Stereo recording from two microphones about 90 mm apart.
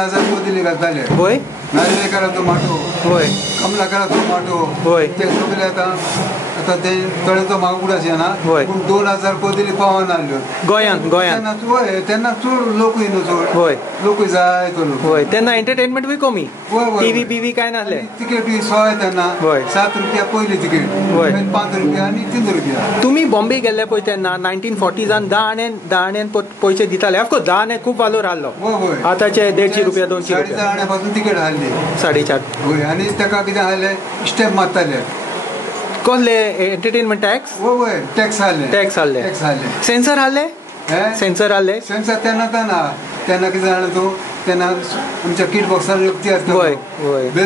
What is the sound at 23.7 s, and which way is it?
Speech, 25° left (ahead or behind).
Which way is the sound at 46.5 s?
15° left (ahead or behind).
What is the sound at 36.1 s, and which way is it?
Speech, 20° left (ahead or behind).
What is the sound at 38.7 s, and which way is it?
A woman's voice, 20° left (ahead or behind).